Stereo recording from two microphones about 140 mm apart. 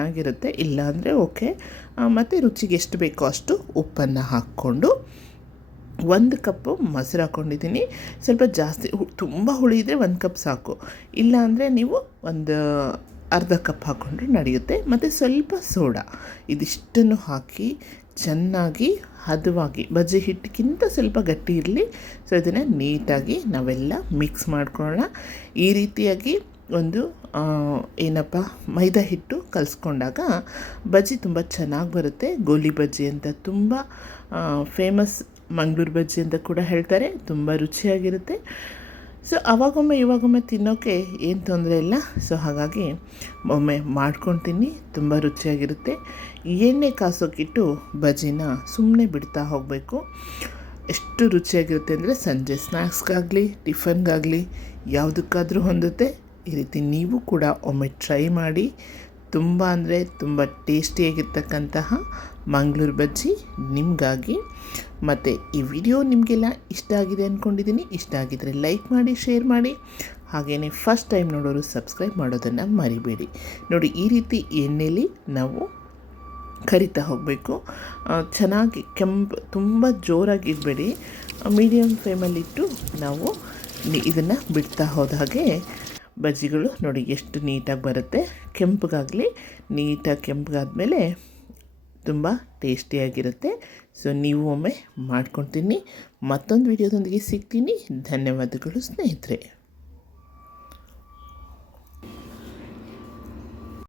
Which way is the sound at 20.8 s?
15° left (ahead or behind).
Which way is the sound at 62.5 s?
25° left (ahead or behind).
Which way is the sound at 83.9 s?
20° left (ahead or behind).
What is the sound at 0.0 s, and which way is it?
Speech, 15° left (ahead or behind).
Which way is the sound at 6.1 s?
15° left (ahead or behind).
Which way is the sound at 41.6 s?
20° left (ahead or behind).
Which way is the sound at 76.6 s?
20° left (ahead or behind).